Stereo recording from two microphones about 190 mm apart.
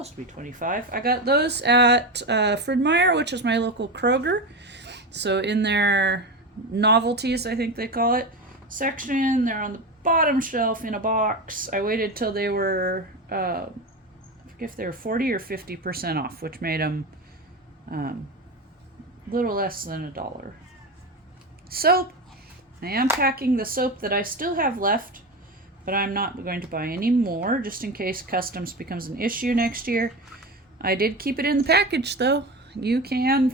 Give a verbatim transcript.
supposed to be twenty-five. I got those at uh, Fred Meyer, which is my local Kroger. So in their novelties, I think they call it, section, they're on the bottom shelf in a box. I waited till they were, uh, I forget if they were forty or fifty percent off, which made them um, a little less than a dollar. Soap. I am packing the soap that I still have left, but I'm not going to buy any more, just in case customs becomes an issue next year. I did keep it in the package, though. You can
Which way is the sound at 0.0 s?
40° right (ahead or behind).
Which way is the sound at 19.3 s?
50° right (ahead or behind).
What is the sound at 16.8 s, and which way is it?
Speech, 55° right (ahead or behind).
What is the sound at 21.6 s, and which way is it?
Speech, 50° right (ahead or behind).